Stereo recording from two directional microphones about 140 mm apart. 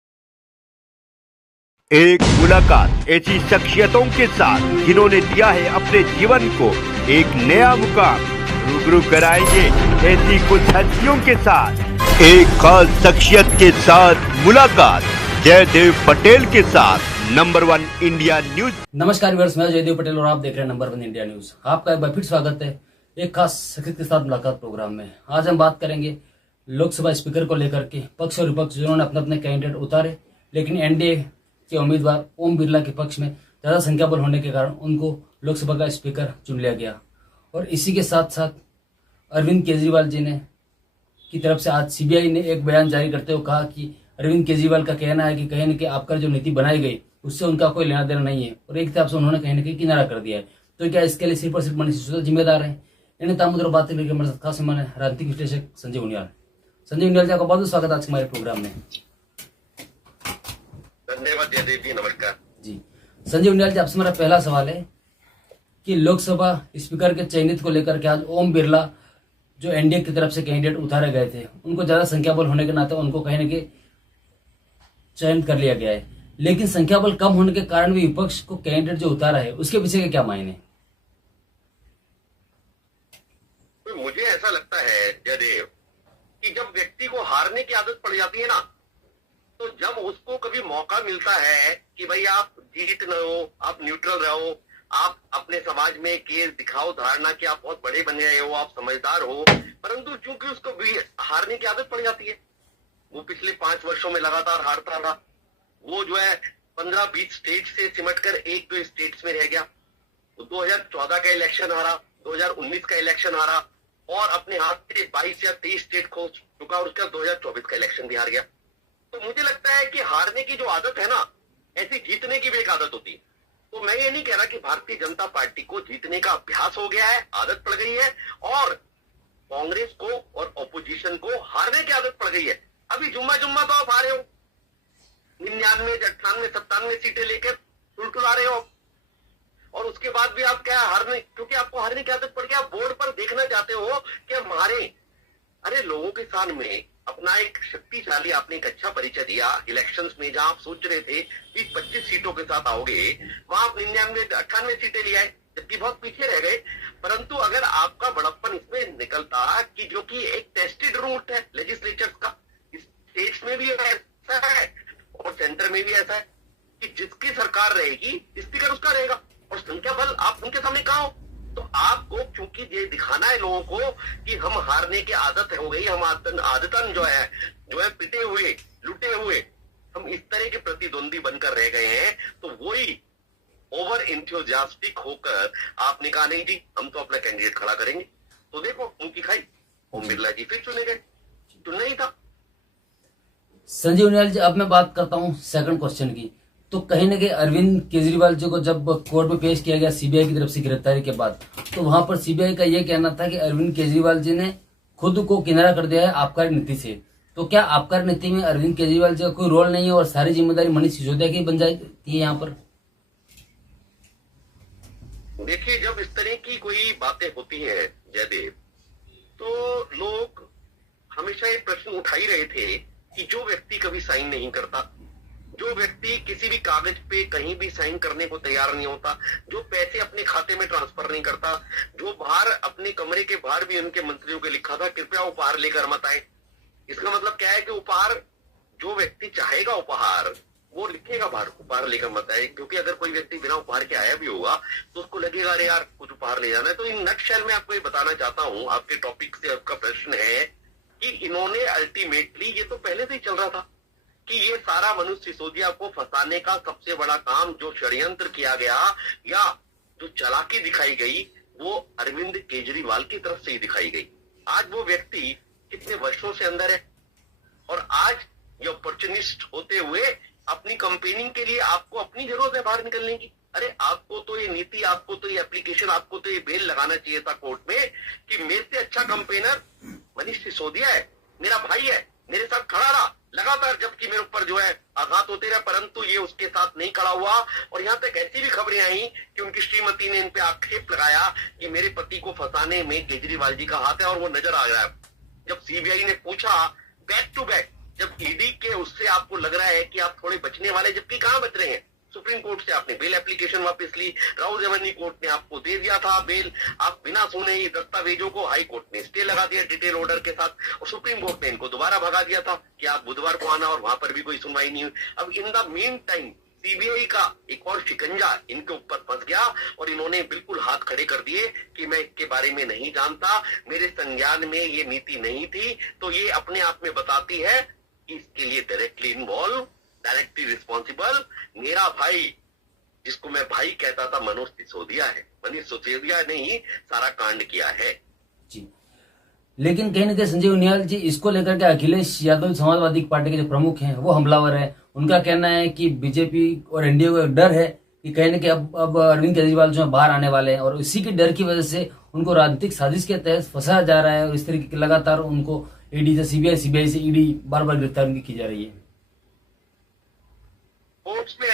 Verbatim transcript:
एक मुलाकात ऐसी शख्सियतों के साथ जिन्होंने दिया है अपने जीवन को एक नया मुकाम। रूबरू कराएंगे ऐसी कुछ हस्तियों के साथ। एक खास शख्सियत के साथ मुलाकात, जयदेव पटेल के साथ नंबर वन इंडिया न्यूज। नमस्कार व्यूअर्स, मैं जयदेव पटेल और आप देख रहे हैं नंबर वन इंडिया न्यूज। आपका एक बार फिर स्वागत है एक खास शख्सियत के साथ मुलाकात प्रोग्राम में। आज हम बात करेंगे लोकसभा स्पीकर को लेकर के पक्ष और विपक्ष जिन्होंने अपने अपने कैंडिडेट उतारे, लेकिन एनडीए के उम्मीदवार ओम बिरला के पक्ष में ज्यादा संख्या बल होने के कारण उनको लोकसभा का स्पीकर चुन लिया गया। और इसी के साथ साथ अरविंद केजरीवाल जी ने की तरफ से आज सीबीआई ने एक बयान जारी करते हुए कहा कि अरविंद केजरीवाल का कहना है कि कहीं न कहीं आपका जो नीति बनाई गई उससे उनका कोई लेना देना नहीं है, और एक तरफ से उन्होंने कहीं न कहीं किनारा कर दिया है। तो क्या इसके लिए सिर्फ और सिर्फ मनीष सिसोदिया जिम्मेदार है? इन तमाम बातें लेकर हमारे साथ खास मेहमान है राजनीतिक विश्लेषक संजय उनियाल। संजय उनियाल जी, आपका बहुत बहुत स्वागत आज हमारे प्रोग्राम में। धन्यवाद जयदेव जी, नमस्कार जी। संजय उनियाल जी, आपसे मेरा पहला सवाल है कि लोकसभा स्पीकर के चयनित को लेकर के आज ओम बिरला जो एनडीए की तरफ से कैंडिडेट उतारे गए थे, उनको ज्यादा संख्या बल होने के नाते उनको कहीं न कहीं चयन कर लिया गया है, लेकिन संख्या बल कम होने के कारण भी विपक्ष को कैंडिडेट जो उतारा है उसके पीछे के क्या मायने? मुझे ऐसा लगता है जयदेव कि जब व्यक्ति को हारने की आदत पड़ जाती है ना, तो जब उसको कभी मौका मिलता है कि भाई आप जीत रहो, आप न्यूट्रल रहो, आप अपने समाज में केस दिखाओ, धारणा कि आप बहुत बड़े बन गए हो, आप समझदार हो, परंतु चूंकि उसको भी हारने की आदत पड़ जाती है, वो पिछले पांच वर्षों में लगातार हारता रहा। वो जो है पंद्रह बीस स्टेट से सिमट कर एक दो स्टेट्स में रह गया। वो दो हजार चौदह का इलेक्शन हारा, दो हजार उन्नीस का इलेक्शन हारा, और अपने हाथ से बाईस या तेईस स्टेट खो चुका, और उसका दो हजार चौबीस का इलेक्शन भी हार गया। तो मुझे लगता है कि हारने की जो आदत है ना, ऐसी जीतने की भी एक आदत होती है। तो मैं ये नहीं कह रहा कि भारतीय जनता पार्टी को जीतने का अभ्यास हो गया है, आदत पड़ गई है, और कांग्रेस को और ऑपोजिशन को हारने की आदत पड़ गई है। अभी जुम्मा जुम्मा तो आप हारे हो, निन्यानवे अट्ठानवे सत्तानवे सीटें लेकर टुलटुला रहे हो, और उसके बाद भी आप क्या हारने, क्योंकि आपको हारने की आदत पड़ गई। आप बोर्ड पर देखना चाहते हो कि हमारे अरे लोगों के सामने अपना एक शक्तिशाली, आपने एक अच्छा परिचय दिया इलेक्शंस में, जहां आप सोच रहे थे बीस पच्चीस सीटों के साथ आओगे, वहां आप निन्यानवे अट्ठानवे सीटें ले आए, जबकि बहुत पीछे रह गए। परंतु अगर आपका बड़प्पन इसमें निकलता कि जो कि एक टेस्टेड रूट है लेजिस्लेचर्स का, स्टेट्स में भी ऐसा है और सेंटर में भी ऐसा है कि जिसकी सरकार रहेगी स्पीकर उसका रहेगा, और संख्या बल आप उनके सामने कहाँ हो। तो आपको क्योंकि ये दिखाना है लोगों को कि हम हारने की आदत हो गई, हम आदतन जो है जो है पिटे हुए लुटे हुए हम इस तरह के प्रतिद्वंदी बनकर रह गए हैं, तो वही ओवर इंथुजियास्टिक होकर आपने कहा नहीं जी हम तो अपना कैंडिडेट खड़ा करेंगे। तो देखो मुंह की खाई, ओम बिरला जी फिर चुने गए, चुनना ही था। संजीव निहाल जी, अब मैं बात करता हूं सेकंड क्वेश्चन की। तो कहीं ना कहीं अरविंद केजरीवाल जी को जब कोर्ट में पेश किया गया सीबीआई की तरफ से गिरफ्तारी के बाद, तो वहां पर सीबीआई का यह कहना था कि अरविंद केजरीवाल जी ने खुद को किनारा कर दिया है आबकारी नीति से। तो क्या आबकारी नीति में अरविंद केजरीवाल जी का कोई रोल नहीं है और सारी जिम्मेदारी मनीष सिसोदिया की बन जाती है यहाँ पर? देखिए, जब इस तरह की कोई बातें होती हैं जयदेव, तो लोग हमेशा ये प्रश्न उठा ही रहे थे कि जो व्यक्ति कभी साइन नहीं करता, जो व्यक्ति किसी भी कागज पे कहीं भी साइन करने को तैयार नहीं होता, जो पैसे अपने खाते में ट्रांसफर नहीं करता, जो बाहर अपने कमरे के बाहर भी उनके मंत्रियों के लिखा था कृपया उपहार लेकर मत आए। इसका मतलब क्या है कि उपहार जो व्यक्ति चाहेगा उपहार वो लिखेगा बाहर उपहार लेकर मत आए, क्योंकि अगर कोई व्यक्ति बिना उपहार के आया भी होगा तो उसको लगेगा अरे यार कुछ उपहार ले जाना है। तो इन नटशेल में आपको ये बताना चाहता हूं, आपके टॉपिक से आपका प्रश्न है कि इन्होंने अल्टीमेटली, ये तो पहले से ही चल रहा था कि ये सारा मनीष सिसोदिया को फंसाने का सबसे बड़ा काम जो षड्यंत्र किया गया या जो चालाकी दिखाई गई वो अरविंद केजरीवाल की तरफ से ही दिखाई गई। आज वो व्यक्ति कितने वर्षों से अंदर है और आज ये अपॉर्चुनिस्ट होते हुए अपनी कंपेनिंग के लिए आपको अपनी जरूरत है बाहर निकलने की। अरे आपको तो ये नीति, आपको तो ये एप्लीकेशन, आपको तो ये बेल लगाना चाहिए था कोर्ट में कि मेरे से अच्छा कंपेनर मनीष सिसोदिया है, मेरा भाई है, मेरे साथ खड़ा रहा लगातार जबकि मेरे ऊपर जो है आघात होते रहे, परंतु ये उसके साथ नहीं खड़ा हुआ। और यहाँ तक ऐसी भी खबरें आई कि उनकी श्रीमती ने इन पे आक्षेप लगाया कि मेरे पति को फंसाने में केजरीवाल जी का हाथ है और वो नजर आ गया है। जब सीबीआई ने पूछा बैक टू बैक, जब ईडी के उससे आपको लग रहा है कि आप थोड़े बचने वाले, जबकि कहां बच रहे हैं। सुप्रीम कोर्ट से आपने बेल एप्लीकेशन वापस ली, राहुल जमानी कोर्ट ने आपको दे दिया था बेल, आप बिना सुने ही दस्तावेजों को हाई कोर्ट ने स्टे लगा दिया डिटेल ऑर्डर के साथ और सुप्रीम कोर्ट ने इनको दोबारा भगा दिया था कि आप बुधवार को आना और वहां पर भी कोई सुनवाई नहीं हुई। अब in the mean time CBI का एक और शिकंजा इनके ऊपर फंस गया और इन्होंने बिल्कुल हाथ खड़े कर दिए कि मैं इसके बारे में नहीं जानता, मेरे संज्ञान में ये नीति नहीं थी। तो ये अपने आप में बताती है कि इसके लिए डायरेक्टली इन्वॉल्व, डायरेक्टली रिस्पॉन्सिबल मेरा भाई, जिसको मैं भाई कहता था, मनोज सिसोदिया है। मनीष सिसोदिया ने ही सारा कांड किया है जी। लेकिन कहीं ना कहीं संजीव निहाल जी, इसको लेकर के अखिलेश यादव समाजवादी पार्टी के जो प्रमुख हैं वो हमलावर है। उनका कहना है कि बीजेपी और एनडीए को डर है कि कहीं ना कहीं अब अब अरविंद केजरीवाल जो है बाहर आने वाले हैं और इसी के डर की वजह से उनको राजनीतिक साजिश के तहत फंसाया जा रहा है और इस तरीके की लगातार उनको ईडी से सीबीआई, सीबीआई से ईडी बार बार गिरफ्तार की जा रही है।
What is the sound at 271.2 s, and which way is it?
Speech, 30° right (ahead or behind).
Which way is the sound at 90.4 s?
30° right (ahead or behind).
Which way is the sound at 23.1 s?
Centre (ahead or behind).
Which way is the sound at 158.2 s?
30° right (ahead or behind).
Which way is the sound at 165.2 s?
30° right (ahead or behind).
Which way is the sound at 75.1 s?
Centre (ahead or behind).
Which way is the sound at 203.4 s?
Centre (ahead or behind).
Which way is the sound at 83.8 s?
30° right (ahead or behind).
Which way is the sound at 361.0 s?
30° right (ahead or behind).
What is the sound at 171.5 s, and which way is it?
Goose, 30° right (ahead or behind).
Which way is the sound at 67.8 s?
Centre (ahead or behind).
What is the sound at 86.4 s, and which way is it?
Speech, 30° right (ahead or behind).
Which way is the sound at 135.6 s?
30° right (ahead or behind).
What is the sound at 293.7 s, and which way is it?
Speech, 30° right (ahead or behind).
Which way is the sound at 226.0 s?
25° right (ahead or behind).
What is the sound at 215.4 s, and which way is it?
Speech, 30° right (ahead or behind).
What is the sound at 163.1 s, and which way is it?
Telephone, 30° right (ahead or behind).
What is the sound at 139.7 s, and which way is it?
Speech, 30° right (ahead or behind).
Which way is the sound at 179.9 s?
30° right (ahead or behind).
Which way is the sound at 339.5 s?
Centre (ahead or behind).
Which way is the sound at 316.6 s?
30° right (ahead or behind).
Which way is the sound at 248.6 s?
30° right (ahead or behind).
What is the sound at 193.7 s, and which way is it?
Speech, centre (ahead or behind).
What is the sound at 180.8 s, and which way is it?
A man's voice, 30° right (ahead or behind).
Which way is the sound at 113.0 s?
30° right (ahead or behind).